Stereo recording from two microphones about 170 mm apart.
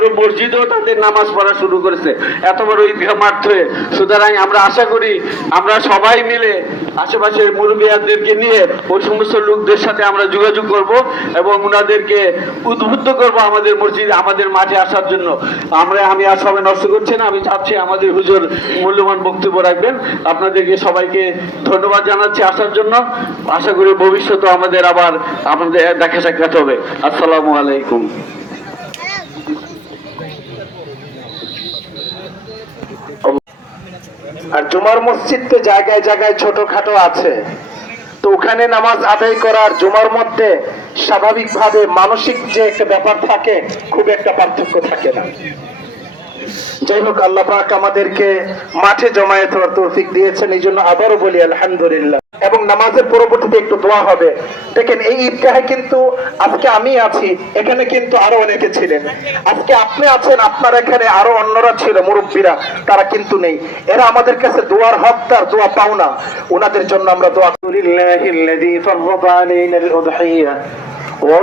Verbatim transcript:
মসজিদেও তাদের নামাজ পড়া শুরু করেছে এত বড় ঈদগাহ মাঠ হয়ে। সুতরাং আমরা আশা করি আমরা সবাই মিলে আশেপাশের মুরব্বিয়াদেরকে নিয়ে ওই সমস্ত লোকদের সাথে আমরা যোগাযোগ করব এবং ওনাদেরকে উদ্বুদ্ধ করব আমাদের মসজিদে আমাদের মাঠে আসার জন্য। আমরা আমি আর সবাই নষ্ট করছি না, আমি চাচ্ছি আমাদের হুজুর মূল্যবান বক্তব্য রাখবেন। আপনাদেরকে সবাইকে ধন্যবাদ জানাচ্ছি আসার জন্য। আশা করি ভবিষ্যতে আমাদের আবার আপনাদের দেখা সাক্ষাৎ হবে। আসসালামু আলাইকুম। আর জুমার মসজিদ তো জায়গায় জায়গায় ছোটখাটো আছে, তো ওখানে নামাজ আদায় করার জুমার মধ্যে স্বাভাবিকভাবে মানসিক যে একটা ব্যাপার থাকে খুব একটা পার্থক্য থাকে না। যাই হোক, আল্লাহ পাক আমাদেরকে মাঠে জমায়েত হওয়ার তৌফিক দিয়েছেন, এই জন্য আবারও বলি আলহামদুলিল্লাহ। এবং নামাজের পরবর্তীতে একটু দোয়া হবে। দেখেন এই ঈদগাহে কিন্তু আজকে আমি আছি, এখানে কিন্তু আরো অনেকে ছিলেন। আজকে আপনি আছেন, আপনার এখানে আরো অন্যরা ছিল, মুরব্বীরা, তারা কিন্তু নেই। এরা আমাদের কাছে দোয়ার হকদার, দোয়া পাওনা। ওনাদের জন্য আমরা দোয়া করি।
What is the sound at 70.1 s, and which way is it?
A man's voice, 40° left (ahead or behind).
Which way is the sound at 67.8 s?
80° left.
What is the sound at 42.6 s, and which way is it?
Speech, 35° right (ahead or behind).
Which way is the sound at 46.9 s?
30° right (ahead or behind).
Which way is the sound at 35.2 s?
45° left (ahead or behind).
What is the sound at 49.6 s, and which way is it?
A man's voice, 20° right (ahead or behind).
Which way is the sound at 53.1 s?
15° left (ahead or behind).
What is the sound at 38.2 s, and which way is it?
A man's voice, 10° left (ahead or behind).